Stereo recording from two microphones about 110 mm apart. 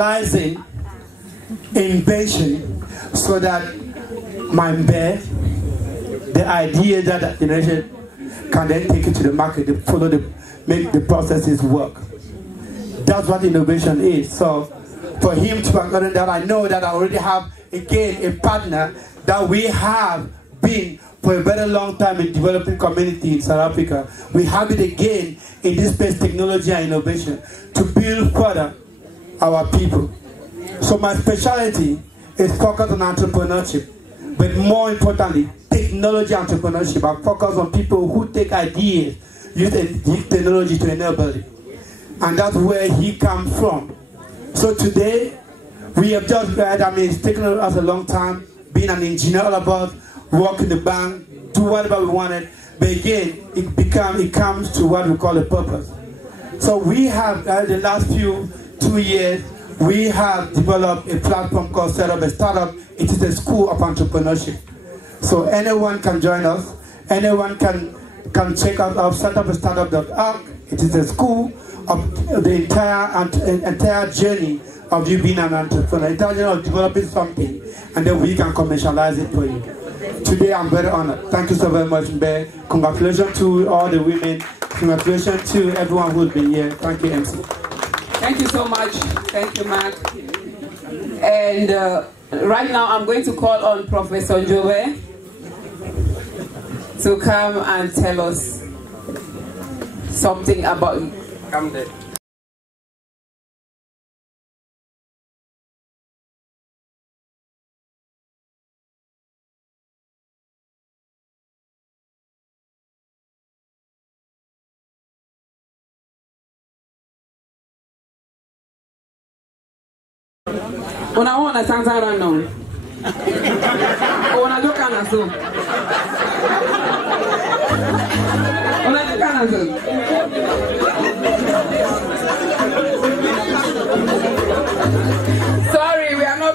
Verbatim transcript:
in Beijing, so that my bed, the idea that the generation can then take it to the market, to follow the, make the processes work. That's what innovation is. So for him to acknowledge that, I know that I already have again a partner that we have been for a very long time in developing community in South Africa. We have it again in this space, technology and innovation, to build further our people. So my specialty is focused on entrepreneurship, but more importantly, technology entrepreneurship. I focus on people who take ideas, use technology to enable it. And that's where he comes from. So today, we have just read, I mean, it's taken us a long time, being an engineer all about, work in the bank, do whatever we wanted. But again, it become, it comes to what we call a purpose. So we have, uh, the last few, two years, we have developed a platform called Setup a Startup. It is a school of entrepreneurship. So anyone can join us. Anyone can, can check out our setup a startup dot org. It is a school of the entire, entire journey of you being an entrepreneur, entire journey of developing something, and then we can commercialize it for you. Today I'm very honored. Thank you so very much, Mbe. Congratulations to all the women. Congratulations to everyone who's been here. Thank you, M C. Thank you so much. Thank you, Mark. And uh, right now I'm going to call on Professor Njove to come and tell us something about come there. Unaona Tanzania no. Unajoka na so. Unajoka na so. Sorry, we are not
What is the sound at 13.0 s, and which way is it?
A man's voice, 20° right (ahead or behind).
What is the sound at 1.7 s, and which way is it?
A man's voice, 20° right (ahead or behind).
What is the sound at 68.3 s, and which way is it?
A man's voice, 25° right (ahead or behind).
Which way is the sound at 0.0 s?
25° right (ahead or behind).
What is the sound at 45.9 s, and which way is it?
A man's voice, 25° right (ahead or behind).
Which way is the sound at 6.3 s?
25° right (ahead or behind).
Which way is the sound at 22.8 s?
25° right (ahead or behind).